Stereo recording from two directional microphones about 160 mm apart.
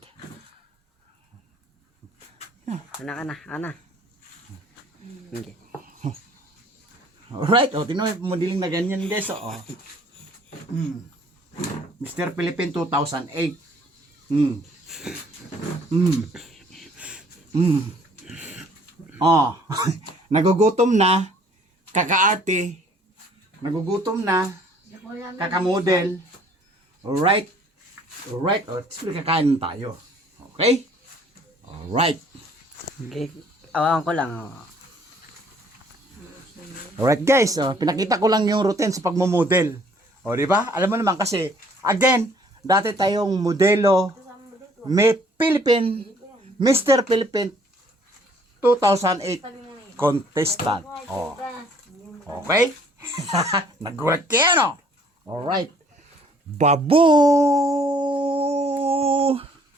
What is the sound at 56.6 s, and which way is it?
Speech, 40° right (ahead or behind).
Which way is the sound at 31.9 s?
45° right (ahead or behind).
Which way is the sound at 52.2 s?
15° right (ahead or behind).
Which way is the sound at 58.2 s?
35° right (ahead or behind).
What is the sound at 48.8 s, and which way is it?
Speech, 20° right (ahead or behind).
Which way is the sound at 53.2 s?
20° right (ahead or behind).